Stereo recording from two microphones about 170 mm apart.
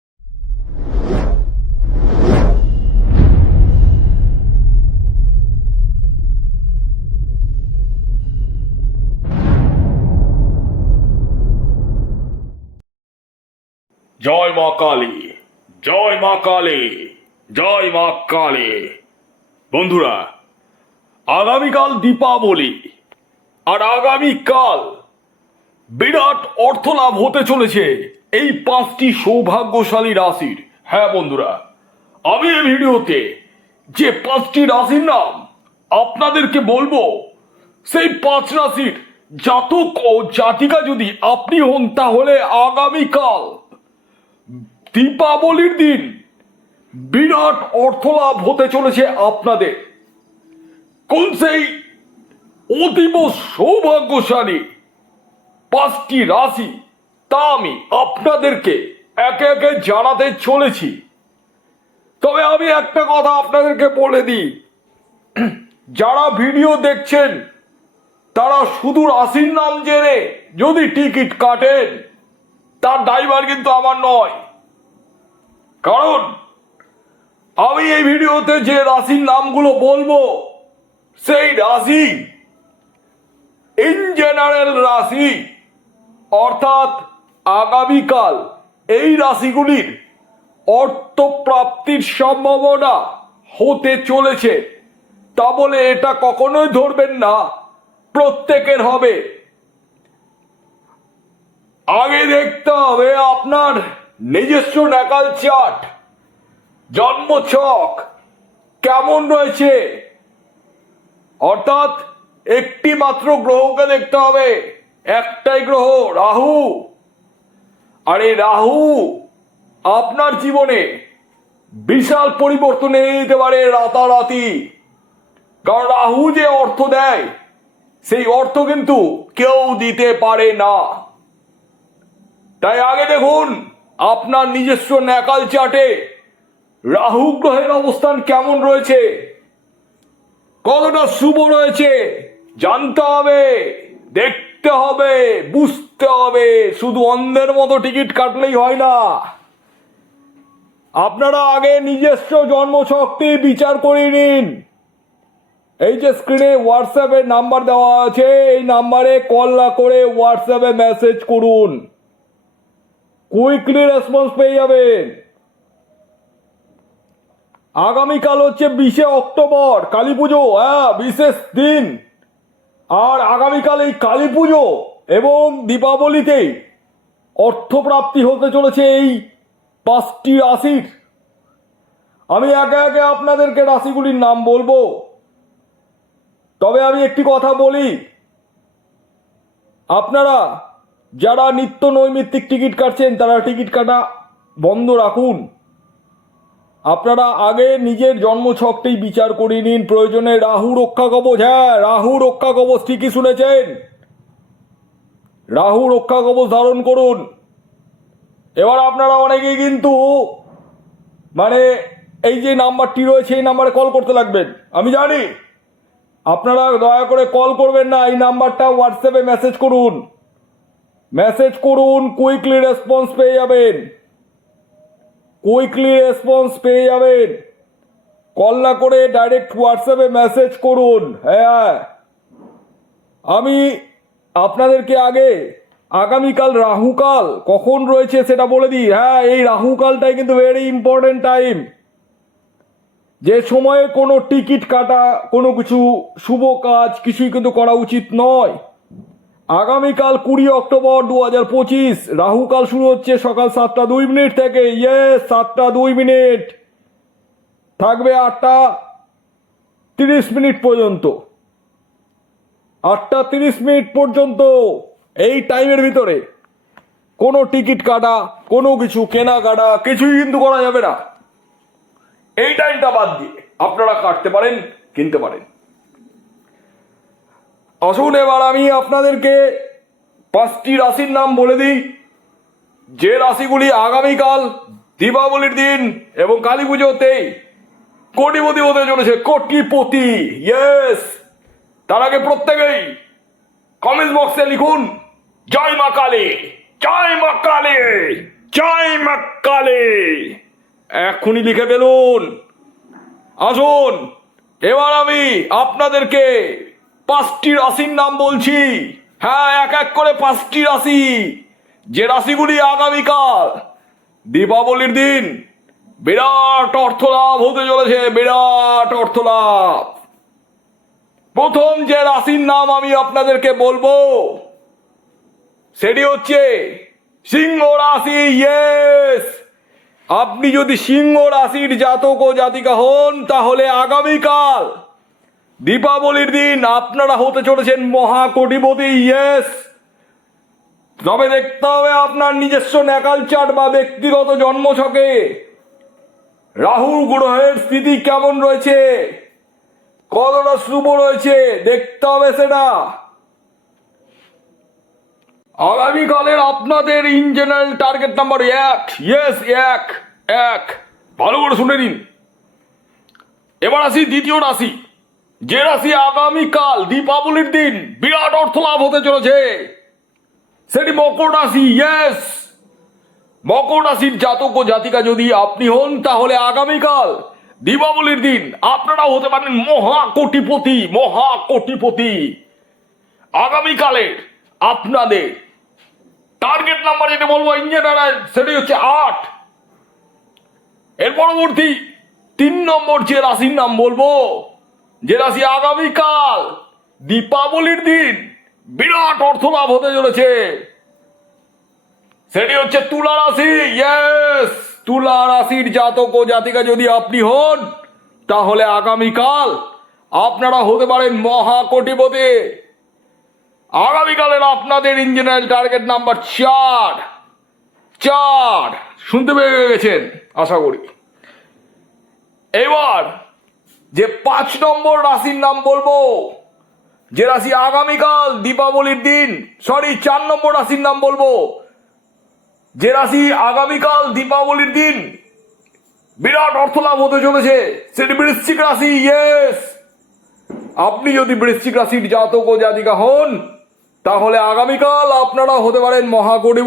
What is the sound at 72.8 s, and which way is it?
A man's voice, centre (ahead or behind).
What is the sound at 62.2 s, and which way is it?
Speech, 5° right (ahead or behind).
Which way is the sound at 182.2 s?
35° left (ahead or behind).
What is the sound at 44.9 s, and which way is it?
Speech, centre (ahead or behind).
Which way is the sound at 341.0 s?
10° left (ahead or behind).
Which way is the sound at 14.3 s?
10° left (ahead or behind).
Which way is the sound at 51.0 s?
5° right (ahead or behind).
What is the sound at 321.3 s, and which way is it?
Speech, 5° left (ahead or behind).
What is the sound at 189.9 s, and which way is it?
A man's voice, 35° left (ahead or behind).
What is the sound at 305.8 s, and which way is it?
Speech, 5° left (ahead or behind).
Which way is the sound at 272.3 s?
15° left (ahead or behind).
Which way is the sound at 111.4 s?
5° right (ahead or behind).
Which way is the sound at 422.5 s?
Centre (ahead or behind).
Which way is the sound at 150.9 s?
20° left (ahead or behind).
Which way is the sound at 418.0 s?
Centre (ahead or behind).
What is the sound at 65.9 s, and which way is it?
Speech, 5° left (ahead or behind).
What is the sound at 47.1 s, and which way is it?
Speech, 10° right (ahead or behind).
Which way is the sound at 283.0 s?
10° left (ahead or behind).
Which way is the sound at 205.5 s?
35° left (ahead or behind).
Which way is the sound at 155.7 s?
30° left (ahead or behind).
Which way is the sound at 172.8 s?
35° left (ahead or behind).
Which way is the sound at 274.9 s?
10° left (ahead or behind).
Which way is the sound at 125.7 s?
Centre (ahead or behind).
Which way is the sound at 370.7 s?
10° right (ahead or behind).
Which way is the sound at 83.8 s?
5° right (ahead or behind).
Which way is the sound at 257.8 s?
35° left (ahead or behind).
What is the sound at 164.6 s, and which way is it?
A man's voice, 35° left (ahead or behind).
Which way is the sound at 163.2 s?
35° left (ahead or behind).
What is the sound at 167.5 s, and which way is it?
A man's voice, 35° left (ahead or behind).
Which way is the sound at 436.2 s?
15° left (ahead or behind).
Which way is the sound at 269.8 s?
10° left (ahead or behind).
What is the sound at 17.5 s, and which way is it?
A man's voice, 20° left (ahead or behind).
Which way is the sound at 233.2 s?
35° left (ahead or behind).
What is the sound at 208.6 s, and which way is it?
A man's voice, 35° left (ahead or behind).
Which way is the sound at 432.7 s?
15° left (ahead or behind).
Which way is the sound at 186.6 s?
35° left (ahead or behind).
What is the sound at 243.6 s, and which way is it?
Speech, 35° left (ahead or behind).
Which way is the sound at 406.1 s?
10° left (ahead or behind).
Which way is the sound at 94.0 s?
Centre (ahead or behind).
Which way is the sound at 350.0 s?
15° left (ahead or behind).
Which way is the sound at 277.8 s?
5° left (ahead or behind).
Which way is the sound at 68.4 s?
Centre (ahead or behind).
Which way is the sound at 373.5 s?
5° right (ahead or behind).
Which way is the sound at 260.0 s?
35° left (ahead or behind).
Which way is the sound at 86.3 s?
5° right (ahead or behind).